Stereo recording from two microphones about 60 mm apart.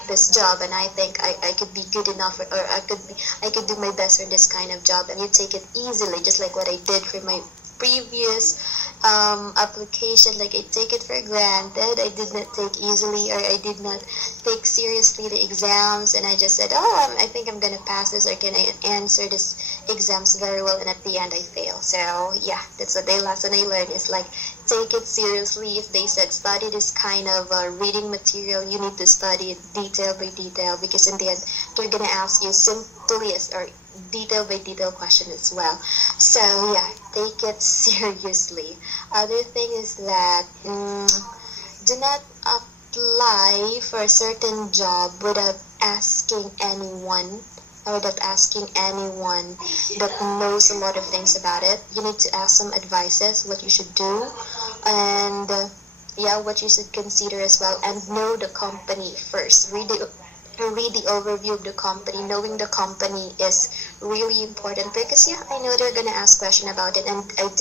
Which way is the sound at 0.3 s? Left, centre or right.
Left.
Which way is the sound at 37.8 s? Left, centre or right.
Left.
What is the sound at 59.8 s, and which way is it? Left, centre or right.
A woman's voice, left.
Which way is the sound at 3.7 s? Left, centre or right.
Centre.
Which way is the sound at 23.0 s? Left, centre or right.
Left.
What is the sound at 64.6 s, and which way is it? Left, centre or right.
Speech, left.